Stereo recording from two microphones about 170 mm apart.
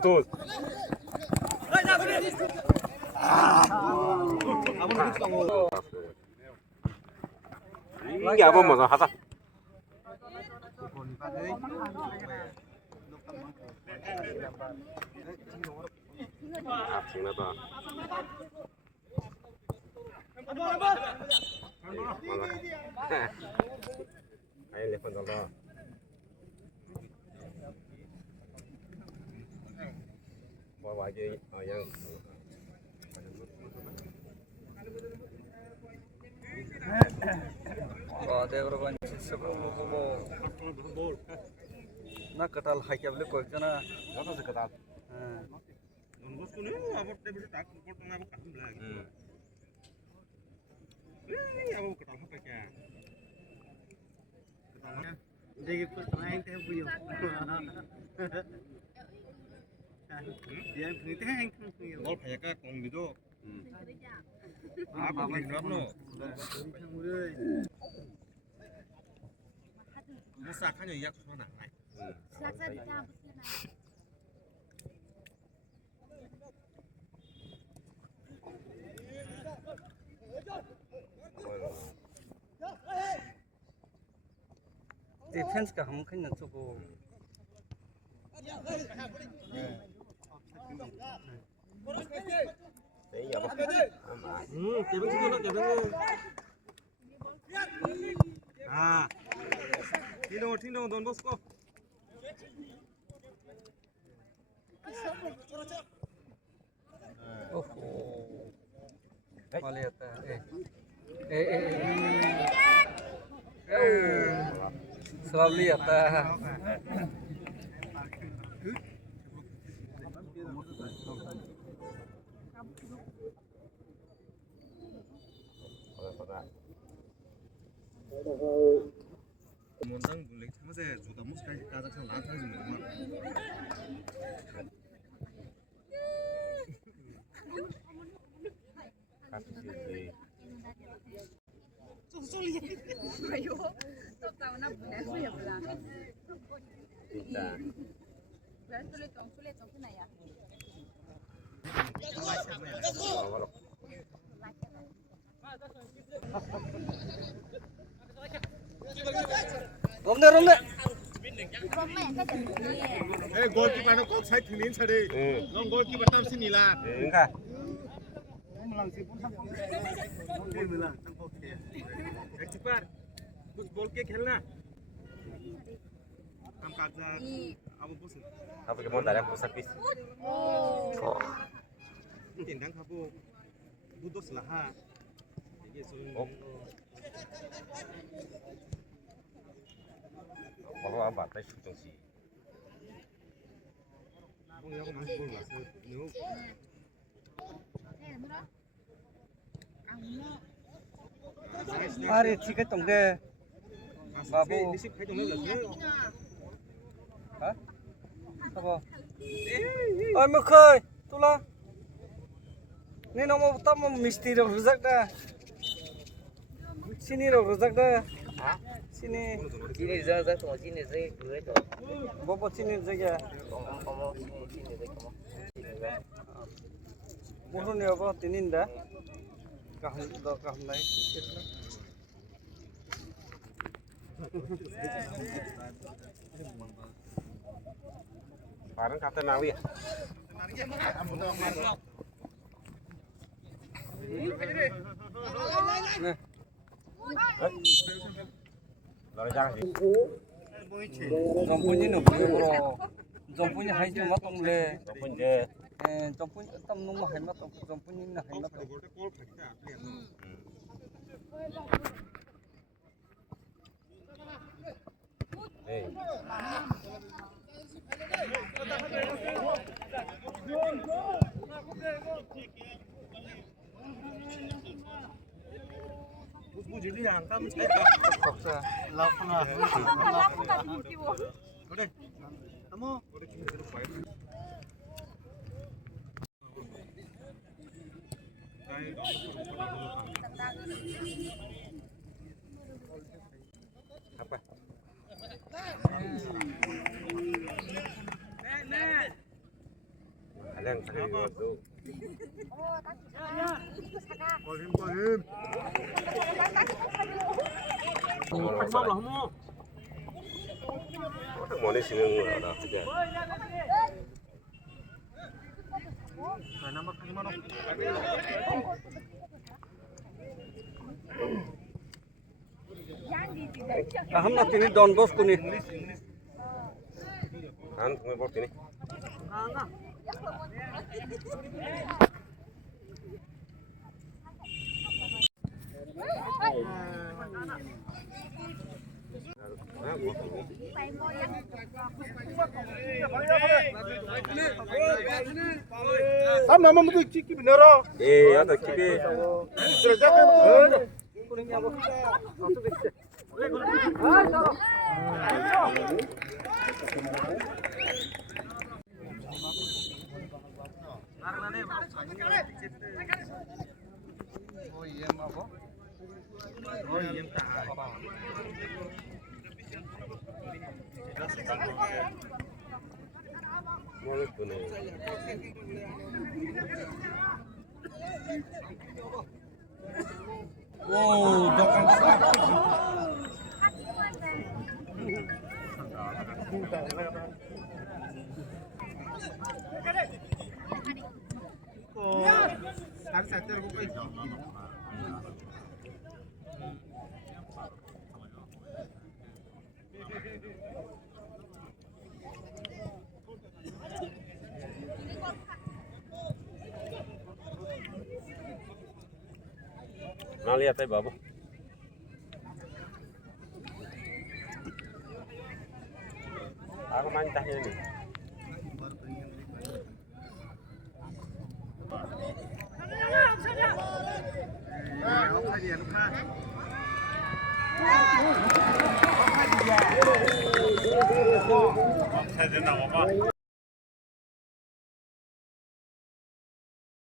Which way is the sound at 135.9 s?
75° right (ahead or behind).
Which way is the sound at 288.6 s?
90° right.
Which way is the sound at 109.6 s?
75° right (ahead or behind).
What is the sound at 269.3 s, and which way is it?
Speech, 40° right (ahead or behind).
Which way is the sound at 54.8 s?
70° right (ahead or behind).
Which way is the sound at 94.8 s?
65° right (ahead or behind).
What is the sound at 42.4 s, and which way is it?
Speech, 80° right.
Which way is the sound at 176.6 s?
55° right (ahead or behind).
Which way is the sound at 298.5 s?
45° right (ahead or behind).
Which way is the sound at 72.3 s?
90° right.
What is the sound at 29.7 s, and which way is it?
Vehicle, 70° right (ahead or behind).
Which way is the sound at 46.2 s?
70° right (ahead or behind).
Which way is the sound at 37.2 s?
60° left (ahead or behind).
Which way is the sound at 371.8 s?
80° right.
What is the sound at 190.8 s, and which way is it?
Speech, 70° left (ahead or behind).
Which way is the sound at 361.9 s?
45° right (ahead or behind).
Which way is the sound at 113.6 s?
85° right.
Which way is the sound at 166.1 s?
75° right (ahead or behind).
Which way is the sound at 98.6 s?
55° right (ahead or behind).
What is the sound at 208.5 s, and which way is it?
Speech, 65° right (ahead or behind).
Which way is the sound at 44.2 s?
70° left (ahead or behind).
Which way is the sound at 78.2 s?
90° right.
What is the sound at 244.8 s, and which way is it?
Speech, 35° right (ahead or behind).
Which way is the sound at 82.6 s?
Centre (ahead or behind).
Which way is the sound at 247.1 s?
40° right (ahead or behind).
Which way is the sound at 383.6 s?
75° right (ahead or behind).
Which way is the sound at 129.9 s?
75° right (ahead or behind).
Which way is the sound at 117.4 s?
75° right (ahead or behind).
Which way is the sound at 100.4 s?
55° right (ahead or behind).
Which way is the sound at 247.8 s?
60° right (ahead or behind).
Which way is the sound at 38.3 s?
70° right (ahead or behind).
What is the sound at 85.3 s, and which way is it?
Speech, 80° right.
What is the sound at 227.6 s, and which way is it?
Speech, 50° right (ahead or behind).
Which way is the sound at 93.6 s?
50° left (ahead or behind).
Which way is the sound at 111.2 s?
75° right (ahead or behind).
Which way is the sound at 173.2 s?
90° right.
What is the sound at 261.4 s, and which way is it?
Speech, 5° right (ahead or behind).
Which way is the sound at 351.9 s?
75° right (ahead or behind).